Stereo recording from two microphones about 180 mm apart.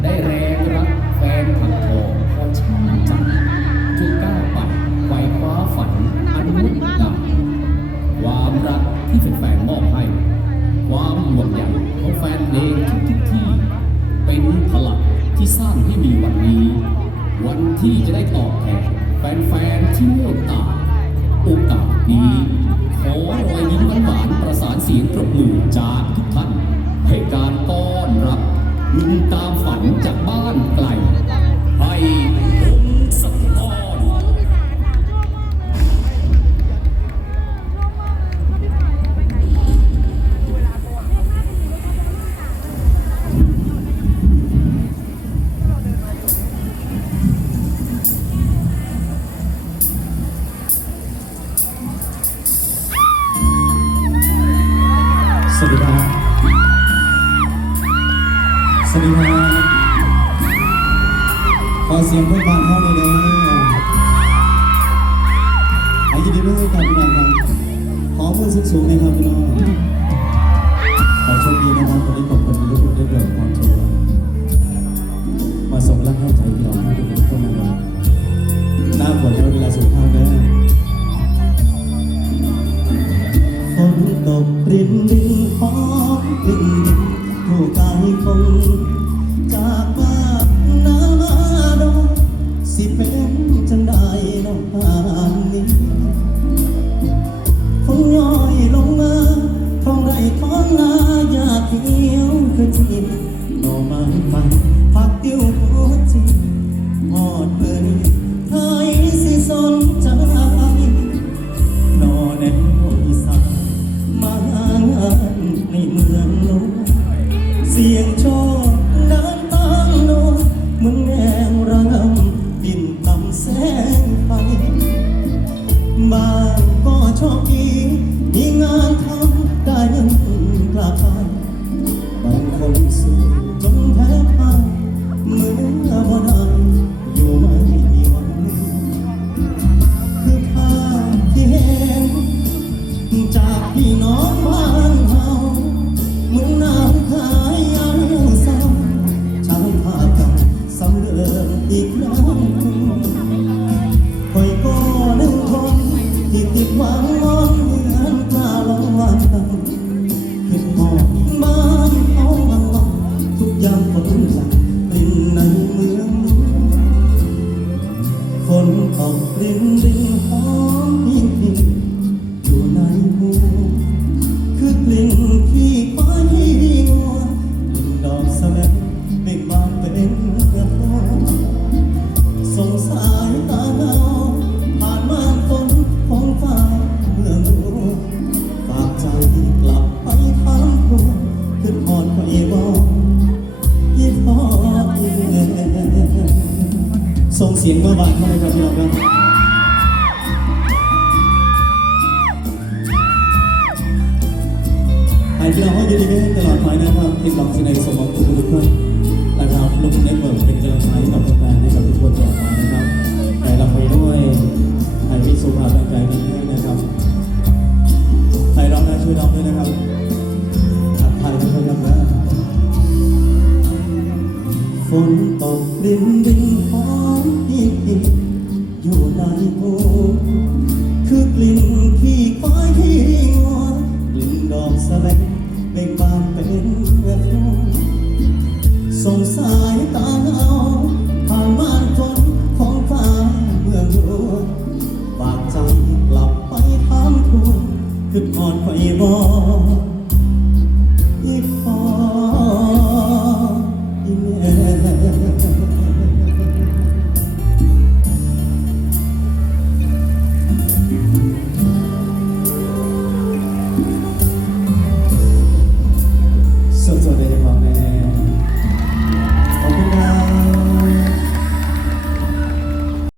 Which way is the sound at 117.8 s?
10° left (ahead or behind).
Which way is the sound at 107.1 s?
10° left (ahead or behind).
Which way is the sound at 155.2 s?
20° left (ahead or behind).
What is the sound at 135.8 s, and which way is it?
Music, 20° left (ahead or behind).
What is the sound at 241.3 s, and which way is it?
Music, 20° left (ahead or behind).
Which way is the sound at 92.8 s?
20° left (ahead or behind).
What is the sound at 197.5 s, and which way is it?
Music, 20° left (ahead or behind).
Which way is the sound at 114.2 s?
10° left (ahead or behind).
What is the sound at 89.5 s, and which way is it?
Music, 20° left (ahead or behind).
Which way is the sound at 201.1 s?
80° right.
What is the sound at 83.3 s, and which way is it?
Music, 20° left (ahead or behind).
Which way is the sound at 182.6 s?
20° left (ahead or behind).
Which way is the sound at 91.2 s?
20° left (ahead or behind).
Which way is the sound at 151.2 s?
20° left (ahead or behind).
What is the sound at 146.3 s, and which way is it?
Music, 20° left (ahead or behind).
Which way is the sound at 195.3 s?
25° left (ahead or behind).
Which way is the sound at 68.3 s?
20° left (ahead or behind).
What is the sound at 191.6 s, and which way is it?
Music, 20° left (ahead or behind).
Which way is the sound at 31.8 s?
15° left (ahead or behind).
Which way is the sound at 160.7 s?
20° left (ahead or behind).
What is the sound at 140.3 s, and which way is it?
Music, 20° left (ahead or behind).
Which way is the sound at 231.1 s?
20° left (ahead or behind).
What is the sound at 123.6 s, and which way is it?
Music, 15° left (ahead or behind).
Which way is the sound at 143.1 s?
20° left (ahead or behind).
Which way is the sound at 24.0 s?
20° left (ahead or behind).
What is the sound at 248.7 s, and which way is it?
Music, 15° left (ahead or behind).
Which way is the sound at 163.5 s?
20° left (ahead or behind).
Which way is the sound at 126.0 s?
20° left (ahead or behind).